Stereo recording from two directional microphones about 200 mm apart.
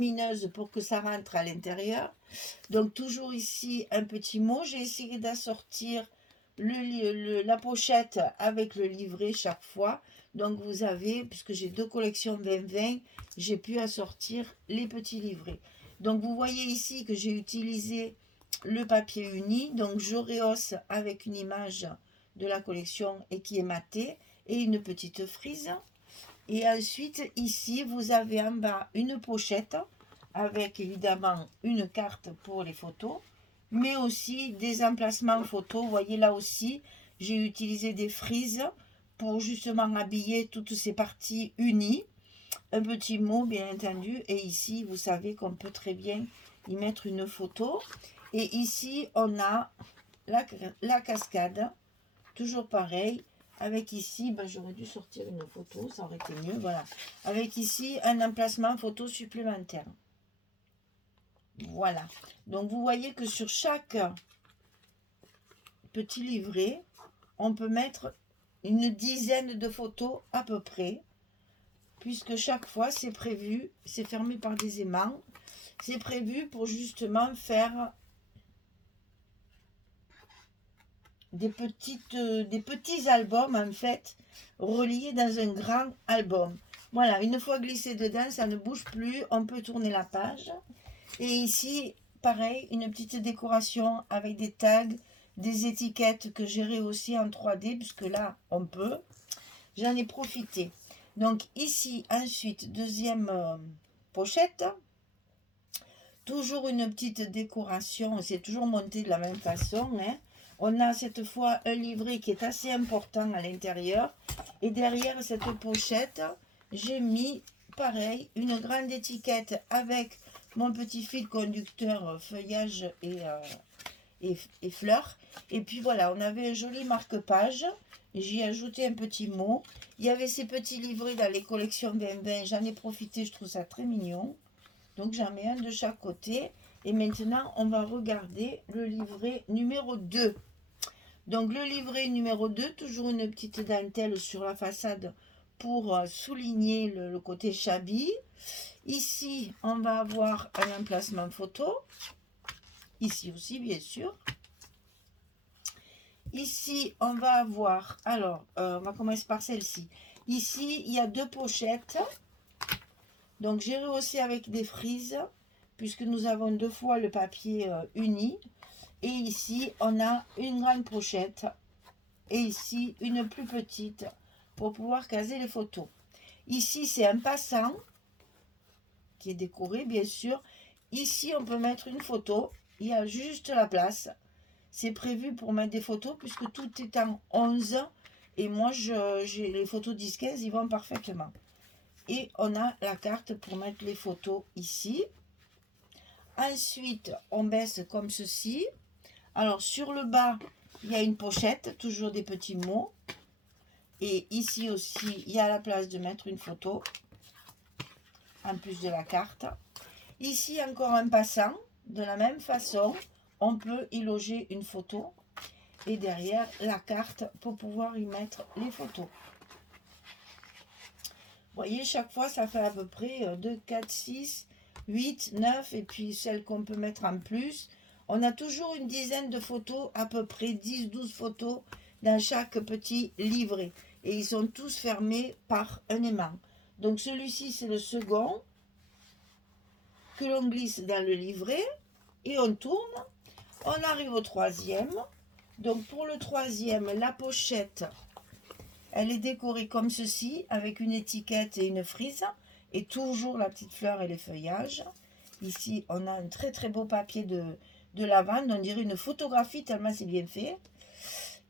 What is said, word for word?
lumineuse pour que ça rentre à l'intérieur. Donc toujours ici un petit mot. J'ai essayé d'assortir le, le, la pochette avec le livret chaque fois. Donc vous avez, puisque j'ai deux collections vingt vingt, j'ai pu assortir les petits livrets. Donc vous voyez ici que j'ai utilisé le papier uni. Donc je rehausse avec une image de la collection et qui est matée et une petite frise. Et ensuite ici vous avez en bas une pochette avec évidemment une carte pour les photos, mais aussi des emplacements photos. Vous voyez là aussi j'ai utilisé des frises pour justement habiller toutes ces parties unies. Un petit mot bien entendu, et ici vous savez qu'on peut très bien y mettre une photo. Et ici on a la, la cascade, toujours pareil, avec ici, ben, j'aurais dû sortir une photo, ça aurait été mieux, voilà. Avec ici un emplacement photo supplémentaire. Voilà. Donc vous voyez que sur chaque petit livret, on peut mettre une dizaine de photos à peu près, puisque chaque fois c'est prévu, c'est fermé par des aimants, c'est prévu pour justement faire des petites euh, des petits albums en fait reliés dans un grand album. Voilà, une fois glissé dedans, ça ne bouge plus, on peut tourner la page. Et ici pareil, une petite décoration avec des tags, des étiquettes que j'ai rehaussées en trois D, puisque là on peut, j'en ai profité. Donc ici ensuite deuxième euh, pochette, toujours une petite décoration, c'est toujours monté de la même façon, hein. On a cette fois un livret qui est assez important à l'intérieur. Et derrière cette pochette, j'ai mis, pareil, une grande étiquette avec mon petit fil conducteur feuillage et, euh, et, et fleurs. Et puis voilà, on avait un joli marque-page. J'y ai ajouté un petit mot. Il y avait ces petits livrets dans les collections vingt vingt. J'en ai profité, je trouve ça très mignon. Donc j'en mets un de chaque côté. Et maintenant, on va regarder le livret numéro deux. Donc le livret numéro deux, toujours une petite dentelle sur la façade pour souligner le, le côté shabby. Ici, on va avoir un emplacement photo. Ici aussi, bien sûr. Ici, on va avoir, alors, euh, on va commencer par celle-ci. Ici, il y a deux pochettes. Donc j'ai rehaussé avec des frises, puisque nous avons deux fois le papier euh, uni. Et ici, on a une grande pochette et ici, une plus petite pour pouvoir caser les photos. Ici, c'est un passant qui est décoré, bien sûr. Ici, on peut mettre une photo. Il y a juste la place. C'est prévu pour mettre des photos puisque tout est en onze. Et moi, je, j'ai les photos dix quinze, ils vont parfaitement. Et on a la carte pour mettre les photos ici. Ensuite, on baisse comme ceci. Alors, sur le bas, il y a une pochette, toujours des petits mots. Et ici aussi, il y a la place de mettre une photo, en plus de la carte. Ici, encore un passant. De la même façon, on peut y loger une photo. Et derrière, la carte pour pouvoir y mettre les photos. Vous voyez, chaque fois, ça fait à peu près deux, quatre, six, huit, neuf. Et puis, celle qu'on peut mettre en plus. On a toujours une dizaine de photos, à peu près dix douze photos dans chaque petit livret. Et ils sont tous fermés par un aimant. Donc celui-ci, c'est le second que l'on glisse dans le livret. Et on tourne. On arrive au troisième. Donc pour le troisième, la pochette, elle est décorée comme ceci, avec une étiquette et une frise. Et toujours la petite fleur et les feuillages. Ici, on a un très très beau papier de... de lavande, on dirait une photographie tellement c'est bien fait.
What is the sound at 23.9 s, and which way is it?
Speech, 40° left (ahead or behind).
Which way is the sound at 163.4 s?
40° left (ahead or behind).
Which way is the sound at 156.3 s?
40° left (ahead or behind).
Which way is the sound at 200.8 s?
40° left (ahead or behind).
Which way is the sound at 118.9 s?
40° left (ahead or behind).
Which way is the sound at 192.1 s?
40° left (ahead or behind).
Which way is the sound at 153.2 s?
40° left (ahead or behind).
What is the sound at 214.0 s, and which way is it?
Speech, 35° left (ahead or behind).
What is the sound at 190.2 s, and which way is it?
Speech, 40° left (ahead or behind).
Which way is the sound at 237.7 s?
35° left (ahead or behind).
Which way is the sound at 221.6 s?
35° left (ahead or behind).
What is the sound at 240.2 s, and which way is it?
Speech, 30° left (ahead or behind).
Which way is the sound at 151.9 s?
5° right (ahead or behind).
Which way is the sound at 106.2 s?
40° left (ahead or behind).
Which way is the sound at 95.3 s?
40° left (ahead or behind).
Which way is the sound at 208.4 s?
35° left (ahead or behind).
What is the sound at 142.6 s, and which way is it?
Speech, 40° left (ahead or behind).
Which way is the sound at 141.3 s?
35° left (ahead or behind).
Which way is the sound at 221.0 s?
40° left (ahead or behind).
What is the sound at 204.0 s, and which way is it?
Speech, 40° left (ahead or behind).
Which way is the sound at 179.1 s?
40° left (ahead or behind).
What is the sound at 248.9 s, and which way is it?
Speech, 40° left (ahead or behind).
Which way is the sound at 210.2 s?
40° left (ahead or behind).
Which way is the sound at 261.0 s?
40° left (ahead or behind).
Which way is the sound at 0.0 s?
35° left (ahead or behind).